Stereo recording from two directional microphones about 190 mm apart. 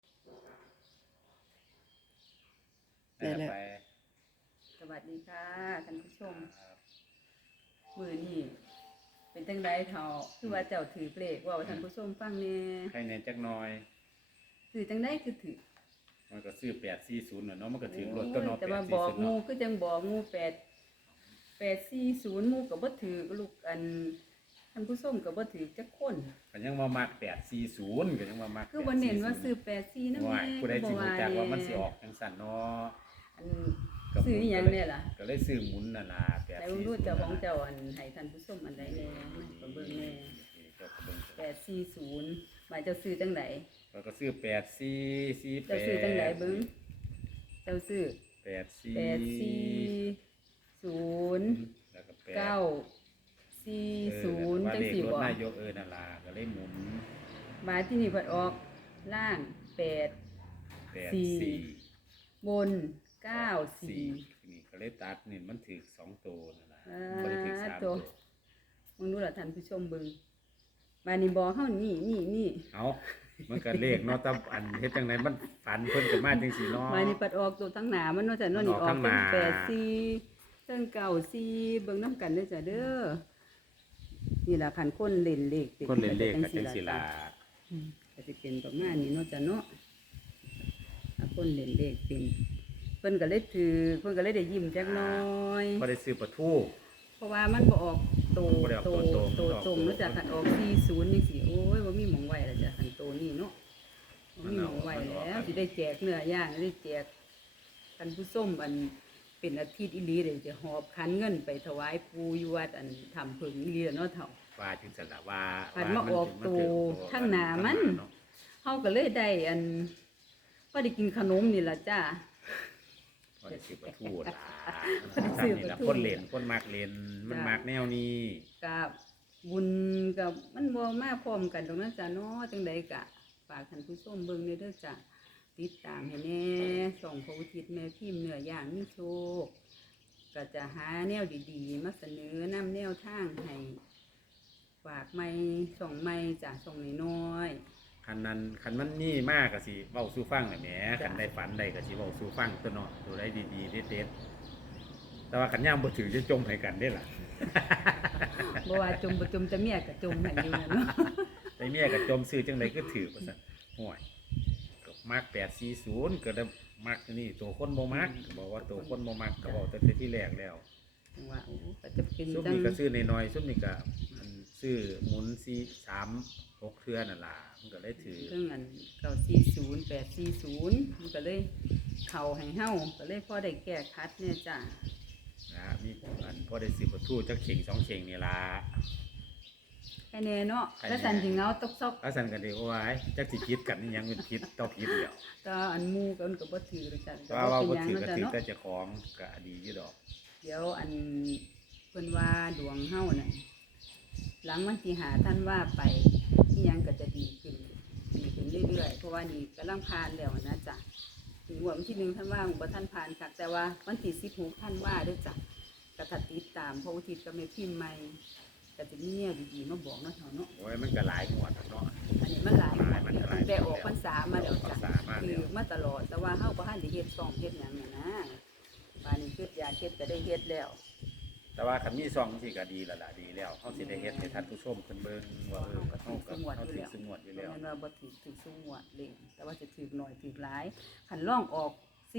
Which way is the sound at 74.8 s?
10° right (ahead or behind).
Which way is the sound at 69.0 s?
10° left (ahead or behind).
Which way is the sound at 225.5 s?
10° left (ahead or behind).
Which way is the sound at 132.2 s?
15° left (ahead or behind).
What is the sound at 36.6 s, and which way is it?
Speech, 10° left (ahead or behind).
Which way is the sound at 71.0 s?
10° left (ahead or behind).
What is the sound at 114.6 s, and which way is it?
Speech, 10° right (ahead or behind).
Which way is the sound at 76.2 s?
10° right (ahead or behind).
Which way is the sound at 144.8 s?
10° left (ahead or behind).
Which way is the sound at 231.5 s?
15° right (ahead or behind).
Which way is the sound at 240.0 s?
10° left (ahead or behind).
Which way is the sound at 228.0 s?
15° left (ahead or behind).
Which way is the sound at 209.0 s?
5° left (ahead or behind).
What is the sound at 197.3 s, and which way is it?
Speech, 15° right (ahead or behind).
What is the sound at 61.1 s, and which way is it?
Speech, 10° left (ahead or behind).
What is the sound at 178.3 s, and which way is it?
Speech, 10° left (ahead or behind).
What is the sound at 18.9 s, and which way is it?
Speech, 5° left (ahead or behind).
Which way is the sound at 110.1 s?
5° left (ahead or behind).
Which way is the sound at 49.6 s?
5° right (ahead or behind).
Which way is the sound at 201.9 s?
15° left (ahead or behind).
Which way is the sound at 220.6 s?
5° right (ahead or behind).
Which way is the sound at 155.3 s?
15° right (ahead or behind).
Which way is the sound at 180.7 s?
10° left (ahead or behind).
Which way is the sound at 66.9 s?
10° left (ahead or behind).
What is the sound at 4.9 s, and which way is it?
Speech, 10° left (ahead or behind).